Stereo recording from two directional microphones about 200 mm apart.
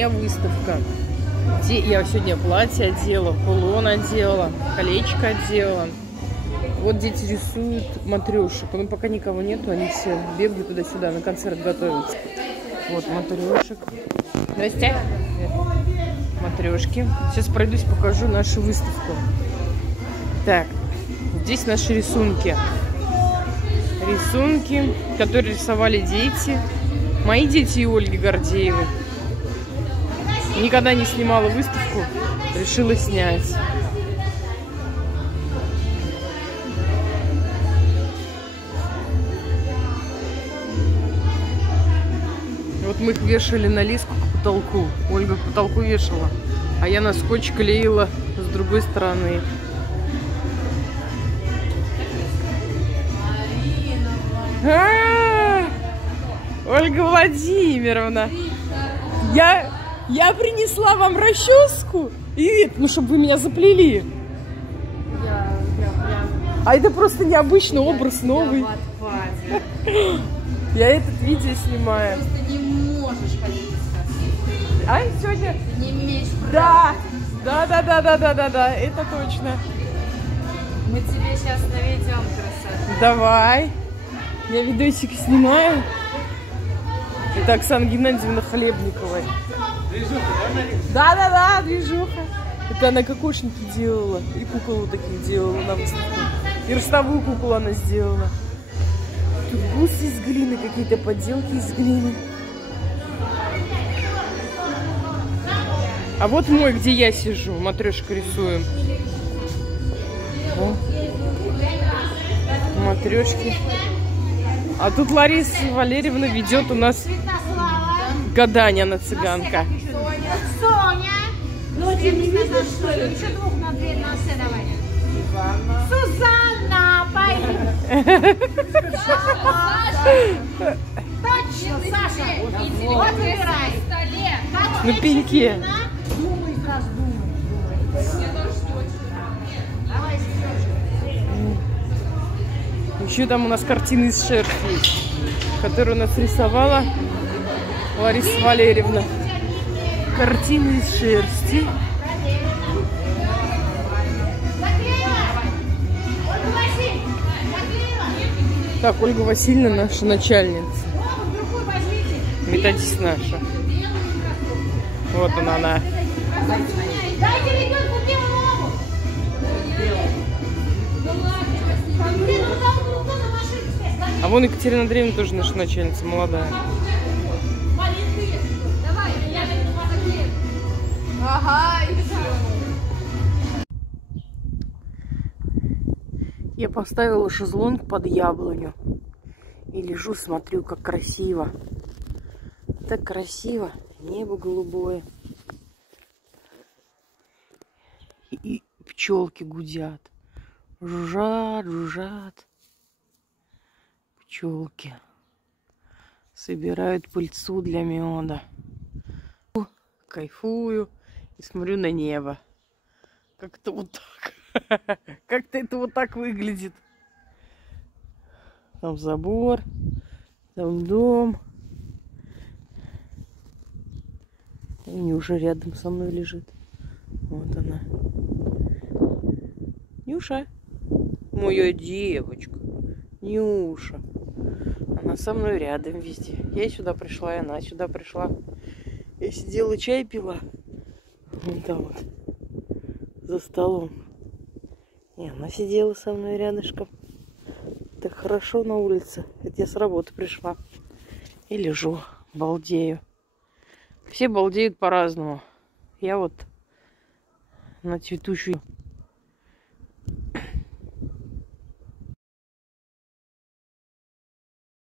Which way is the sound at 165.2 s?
5° left (ahead or behind).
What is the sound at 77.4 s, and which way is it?
Speech, 5° left (ahead or behind).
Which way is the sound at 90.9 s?
15° left (ahead or behind).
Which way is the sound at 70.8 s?
15° left (ahead or behind).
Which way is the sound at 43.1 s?
5° right (ahead or behind).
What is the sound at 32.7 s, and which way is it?
Speech, 5° left (ahead or behind).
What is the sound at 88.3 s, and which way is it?
Speech, 10° left (ahead or behind).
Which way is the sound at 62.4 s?
35° left (ahead or behind).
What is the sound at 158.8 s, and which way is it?
Speech, 10° left (ahead or behind).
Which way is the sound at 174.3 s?
Centre (ahead or behind).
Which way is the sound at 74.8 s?
5° left (ahead or behind).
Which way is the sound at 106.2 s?
10° left (ahead or behind).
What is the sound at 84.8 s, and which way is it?
A woman's voice, 35° left (ahead or behind).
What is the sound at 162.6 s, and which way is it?
Speech, 5° left (ahead or behind).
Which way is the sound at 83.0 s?
10° left (ahead or behind).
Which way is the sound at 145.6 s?
10° left (ahead or behind).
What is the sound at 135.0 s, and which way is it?
Speech, 5° left (ahead or behind).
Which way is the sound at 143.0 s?
10° left (ahead or behind).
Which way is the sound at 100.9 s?
10° left (ahead or behind).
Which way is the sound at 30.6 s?
5° right (ahead or behind).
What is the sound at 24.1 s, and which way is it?
Speech, 5° right (ahead or behind).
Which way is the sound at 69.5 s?
30° left (ahead or behind).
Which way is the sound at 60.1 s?
25° left (ahead or behind).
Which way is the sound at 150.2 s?
10° left (ahead or behind).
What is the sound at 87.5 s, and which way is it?
Speech, 10° left (ahead or behind).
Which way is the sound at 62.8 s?
20° left (ahead or behind).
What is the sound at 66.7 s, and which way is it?
A woman's voice, 20° left (ahead or behind).